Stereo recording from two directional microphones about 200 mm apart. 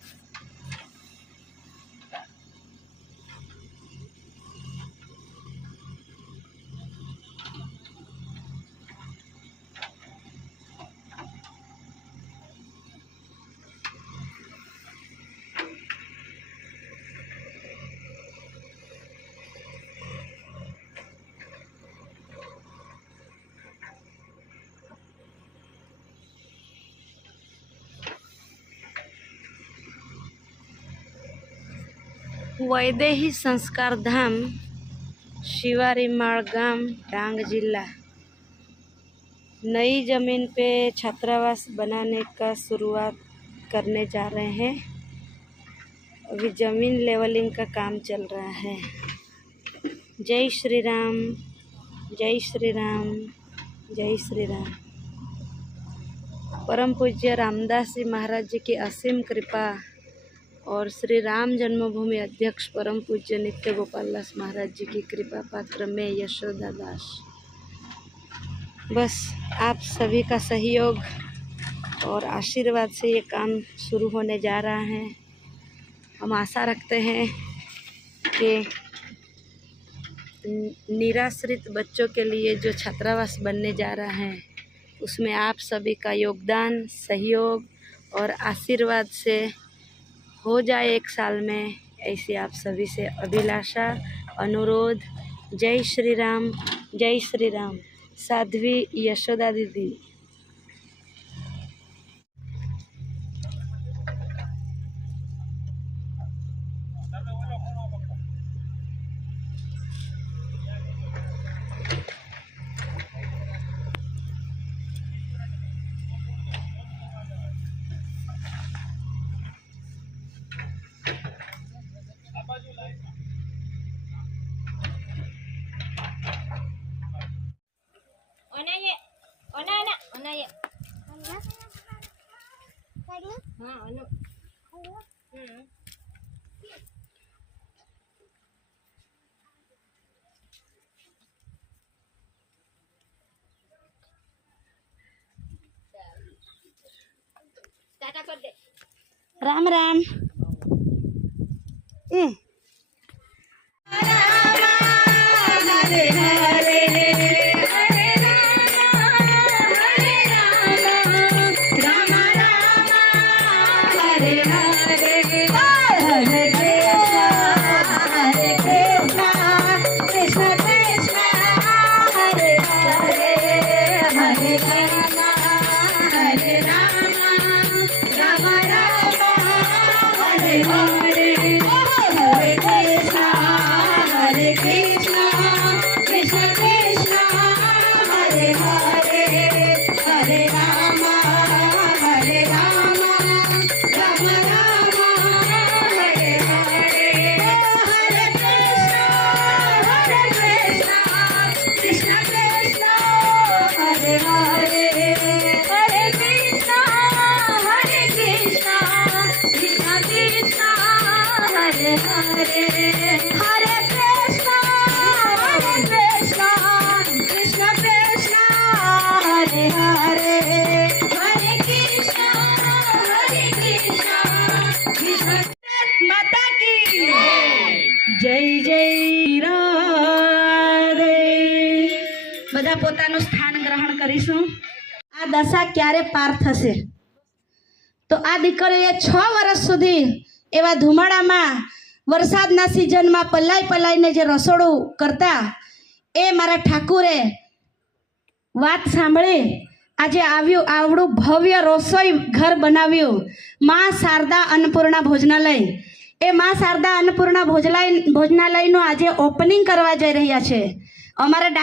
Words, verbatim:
વૈદેહી સંસ્કાર ધામ शिवारीमाळ गांव डांग जिला। नई ज़मीन पे छात्रावास बनाने का शुरुआत करने जा रहे हैं। अभी ज़मीन लेवलिंग का काम चल रहा है। जय श्री राम, जय श्री राम, जय श्री राम। परम पूज्य रामदास जी महाराज जी की असीम कृपा और श्री राम जन्मभूमि अध्यक्ष परम पूज्य नित्य गोपाल दास महाराज जी की कृपा पात्र में यशोदा दास। बस आप सभी का सहयोग और आशीर्वाद से ये काम शुरू होने जा रहा है। हम आशा रखते हैं कि निराश्रित बच्चों के लिए जो छात्रावास बनने जा रहा है उसमें आप सभी का योगदान, सहयोग और आशीर्वाद से हो जाए एक साल में, ऐसी आप सभी से अभिलाषा, अनुरोध। जय श्री राम, जय श्री राम। साध्वी यशोदा दीदी। राम राम। ए हरे हरे जय जय राधे। बधा पोतानुं स्थान ग्रहण करीशुं। आ दशा क्यारे पार थशे? तो आ दीकरीए छ वर्ष सुधी एवा धुमाड़ामां वरसादना सीजनमां पलाय पलायने जे रसोडું करता ए मारा ठाकुरे वात सांभळी आज आव्युं आवडું भव्य रसोई घर बनाव्युं। मां शारदा अन्नपूर्णा भोजनालय। ए मां शारदा अन्नपूर्णा भोजनालय भोजनालयનું આજે ઓપનિંગ કરવા જઈ રહ્યા છે। અમારા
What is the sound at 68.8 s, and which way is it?
Speech, centre (ahead or behind).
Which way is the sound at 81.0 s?
Centre (ahead or behind).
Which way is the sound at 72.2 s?
Centre (ahead or behind).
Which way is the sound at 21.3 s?
10° right (ahead or behind).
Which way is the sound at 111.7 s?
55° right (ahead or behind).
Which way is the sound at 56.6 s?
5° left (ahead or behind).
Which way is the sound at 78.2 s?
55° right (ahead or behind).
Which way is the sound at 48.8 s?
40° left (ahead or behind).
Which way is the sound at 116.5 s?
35° left (ahead or behind).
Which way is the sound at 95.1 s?
Centre (ahead or behind).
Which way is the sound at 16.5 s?
55° right (ahead or behind).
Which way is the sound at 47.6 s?
5° left (ahead or behind).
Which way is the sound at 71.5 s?
15° left (ahead or behind).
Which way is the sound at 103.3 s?
50° right (ahead or behind).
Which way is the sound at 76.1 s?
10° left (ahead or behind).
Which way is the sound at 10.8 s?
5° right (ahead or behind).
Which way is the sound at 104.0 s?
50° right (ahead or behind).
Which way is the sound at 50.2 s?
5° left (ahead or behind).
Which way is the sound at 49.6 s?
45° left (ahead or behind).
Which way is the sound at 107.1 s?
Centre (ahead or behind).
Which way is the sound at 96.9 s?
5° left (ahead or behind).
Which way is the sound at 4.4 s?
40° left (ahead or behind).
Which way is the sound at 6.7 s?
30° left (ahead or behind).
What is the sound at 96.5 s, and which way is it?
Speech, 25° left (ahead or behind).